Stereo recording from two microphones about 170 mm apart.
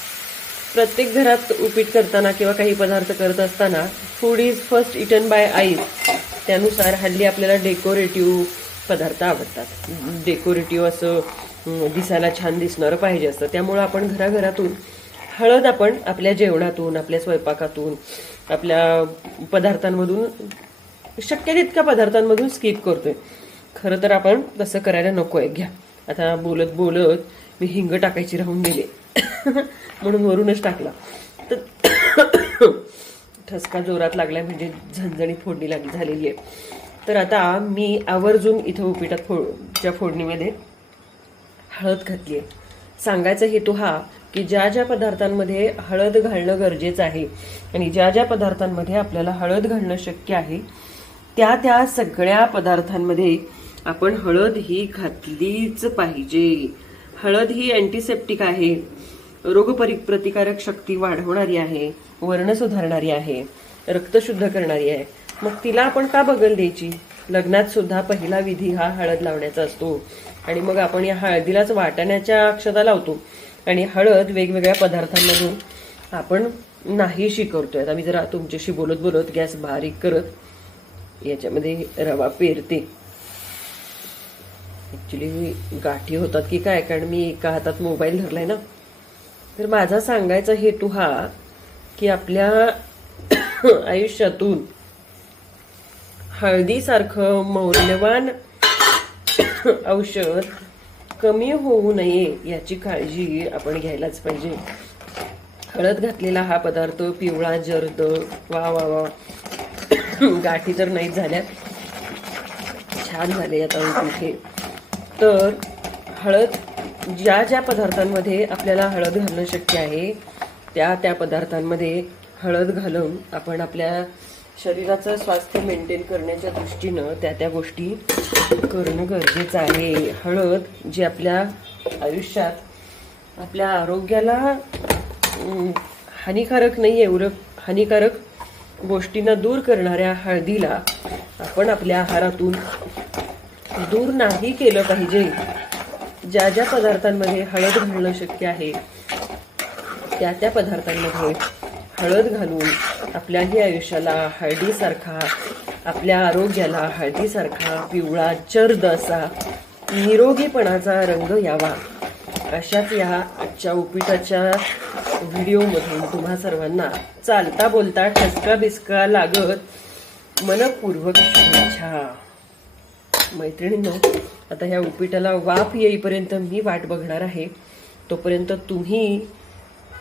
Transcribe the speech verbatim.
प्रत्येक घरात उपीट करताना किंवा काही पदार्थ करत असताना food is first eaten by eyes, त्यानुसार हल्ली आपल्याला डेकोरेटिव्ह पदार्थ आवडतात. डेकोरेटिव्ह असं दिसायला छान दिसणारं पाहिजे असतं. त्यामुळं आपण घराघरातून हळद आपण आपल्या जेवणातून, आपल्या स्वयंपाकातून, आपल्या पदार्थांमधून, शक्य तितक्या पदार्थांमधून स्किप करतोय. खरं तर आपण तसं करायला नको आहे. घ्या, आता बोलत बोलत मी हिंग टाकायची राहून गेले म्हणून वरूनच टाकला. तर ठसका जोरात लागलाय म्हणजे झणझणी फोडणी लागली झालेली आहे. तर आता मी आवर्जून इथं उपिटात फोडच्या फोडणीमध्ये हळद घातली आहे. सांगायचा हेतू हा की ज्या ज्या पदार्थांमध्ये हळद घालणं गरजेचं आहे आणि ज्या ज्या पदार्थांमध्ये आपल्याला हळद घालणं शक्य आहे त्या त्या सगळ्या पदार्थांमध्ये आपण हळद ही घातलीच पाहिजे. हळद ही अँटीसेप्टिक आहे, रोगप्रतिकारक शक्ती वाढवणारी आहे, वर्ण सुधारणारी आहे, रक्त शुद्ध करणारी आहे. मग तिला आपण का बगल द्यायची? लग्नात सुद्धा पहिला विधी हा हळद लावण्याचा असतो आणि मग आपण या हळदीलाच वाटण्याच्या अक्षता लावतो आणि हळद वेगवेगळ्या पदार्थांमधून आपण नाही शिकवतोय. आता मी जरा तुमच्याशी बोलत बोलत गॅस बारीक करत याच्यामध्ये रवा पेरते. ऍक्च्युली गाठी होतात की काय, कारण मी एका हातात मोबाईल धरलाय ना. तर माझा सांगायचा हेतू हा की आपल्या आयुष्यातून हळदीसारखं मौल्यवान औषध कमी होऊ नये याची काळजी आपण घ्यायलाच पाहिजे. हळद घातलेला हा पदार्थ पिवळा जर्द, वा वा वा, गाठी तर नाही झाल्या, छान झाले आता इथे. तर हळद ज्या ज्या पदार्थांमध्ये आपल्याला हळद घालणं शक्य आहे त्या त्या पदार्थांमध्ये हळद घालून आपण आपल्या शरीराचं स्वास्थ्य मेंटेन करण्याच्या दृष्टीनं त्या त्या गोष्टी करणं गरजेचं आहे. हळद जी आपल्या आयुष्यात आपल्या आरोग्याला हानिकारक नाही, एवढं हानिकारक गोष्टींना दूर करणाऱ्या हळदीला आपण आपल्या आहारातून दूर नाही केलं पाहिजे. ज्या ज्या पदार्थांमध्ये हळद घालणं शक्य आहे त्या त्या पदार्थांमध्ये हळद घालून आपल्याही आयुष्याला हळदीसारखा, आपल्या आरोग्याला हळदीसारखा पिवळा चर्द असा निरोगीपणाचा रंग यावा, अशाच या आजच्या उपिटाच्या व्हिडिओमधून तुम्हा सर्वांना चालता बोलता ठसका बिस्का लागत मनपूर्वक शुभेच्छा. मैत्रिणींनो, आता ह्या उपिटाला वाफ येईपर्यंत मी वाट बघणार आहे. तोपर्यंत तुम्ही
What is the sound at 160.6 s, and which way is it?
Speech, 15° left (ahead or behind).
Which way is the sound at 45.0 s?
5° left (ahead or behind).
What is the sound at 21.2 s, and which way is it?
Speech, centre (ahead or behind).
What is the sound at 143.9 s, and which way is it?
Speech, 5° left (ahead or behind).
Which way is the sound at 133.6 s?
Centre (ahead or behind).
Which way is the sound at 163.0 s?
Centre (ahead or behind).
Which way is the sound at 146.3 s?
Centre (ahead or behind).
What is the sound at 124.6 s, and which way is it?
A woman's voice, 15° right (ahead or behind).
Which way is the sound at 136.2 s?
Centre (ahead or behind).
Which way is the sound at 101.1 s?
5° left (ahead or behind).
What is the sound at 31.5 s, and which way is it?
Cough, centre (ahead or behind).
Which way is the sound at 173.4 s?
10° left (ahead or behind).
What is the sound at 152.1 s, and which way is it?
Speech, centre (ahead or behind).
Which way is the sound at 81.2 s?
5° left (ahead or behind).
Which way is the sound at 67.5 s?
Centre (ahead or behind).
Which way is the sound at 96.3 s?
Centre (ahead or behind).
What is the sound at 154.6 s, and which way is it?
Speech, 10° right (ahead or behind).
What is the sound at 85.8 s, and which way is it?
Speech, 5° left (ahead or behind).